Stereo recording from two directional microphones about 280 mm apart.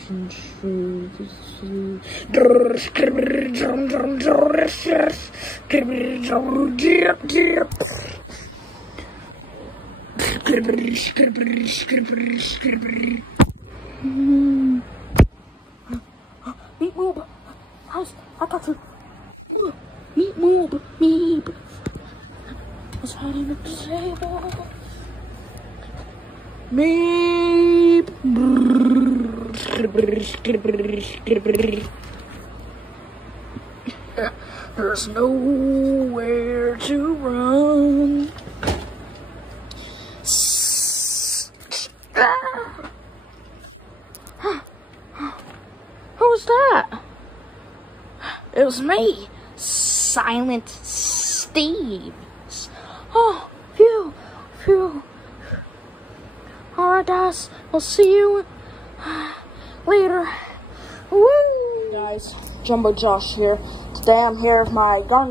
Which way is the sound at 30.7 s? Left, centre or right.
Centre.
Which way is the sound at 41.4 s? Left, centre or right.
Centre.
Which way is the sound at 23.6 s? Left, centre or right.
Centre.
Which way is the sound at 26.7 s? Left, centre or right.
Centre.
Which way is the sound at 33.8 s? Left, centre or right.
Centre.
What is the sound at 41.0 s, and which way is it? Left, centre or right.
Spray, centre.